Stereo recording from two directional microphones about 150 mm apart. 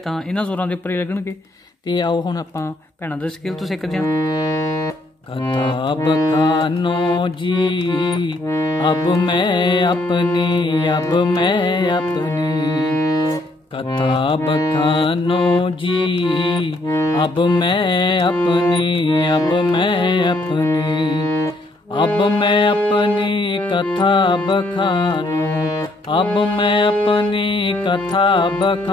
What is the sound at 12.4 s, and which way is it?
Music, 25° left (ahead or behind).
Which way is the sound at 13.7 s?
35° left (ahead or behind).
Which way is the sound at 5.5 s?
30° left (ahead or behind).